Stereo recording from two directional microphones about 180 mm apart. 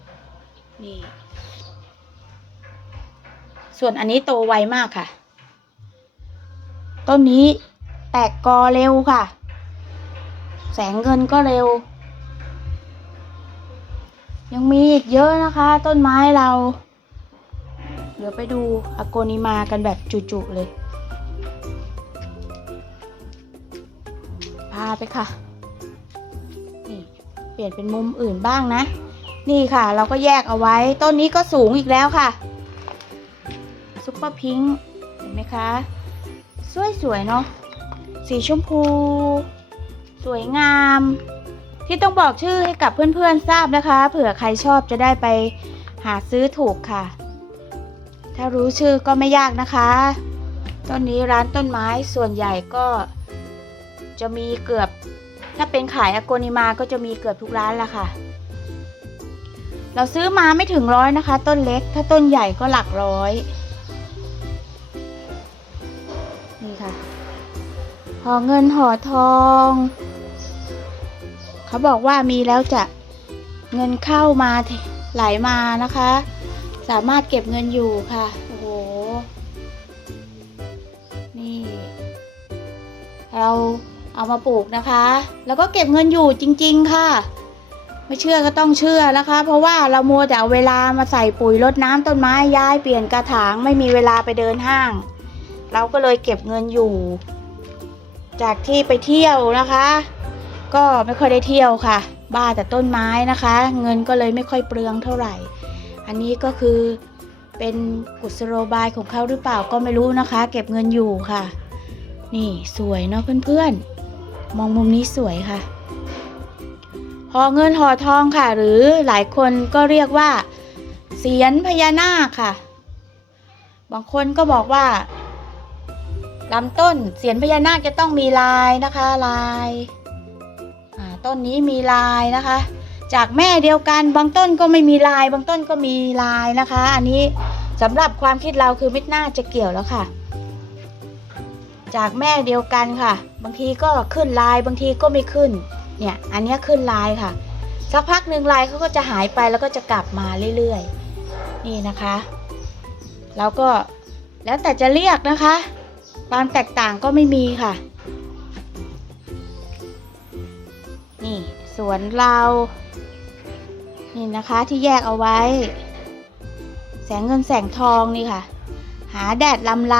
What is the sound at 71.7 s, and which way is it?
Speech, centre (ahead or behind).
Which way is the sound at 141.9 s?
10° right (ahead or behind).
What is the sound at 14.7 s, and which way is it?
Speech, 5° right (ahead or behind).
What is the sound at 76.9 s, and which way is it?
A woman's voice, 25° left (ahead or behind).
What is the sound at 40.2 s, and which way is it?
A woman's voice, 5° right (ahead or behind).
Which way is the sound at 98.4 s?
Centre (ahead or behind).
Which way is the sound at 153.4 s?
5° right (ahead or behind).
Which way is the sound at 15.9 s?
15° left (ahead or behind).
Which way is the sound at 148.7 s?
15° right (ahead or behind).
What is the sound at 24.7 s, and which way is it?
A woman's voice, 15° right (ahead or behind).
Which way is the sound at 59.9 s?
5° right (ahead or behind).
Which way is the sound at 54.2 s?
5° right (ahead or behind).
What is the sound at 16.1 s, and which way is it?
Speech, 5° right (ahead or behind).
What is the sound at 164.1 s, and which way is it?
A woman's voice, 5° right (ahead or behind).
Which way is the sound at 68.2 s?
15° right (ahead or behind).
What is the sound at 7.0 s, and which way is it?
Speech, 5° right (ahead or behind).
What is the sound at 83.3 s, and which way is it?
A woman's voice, 25° left (ahead or behind).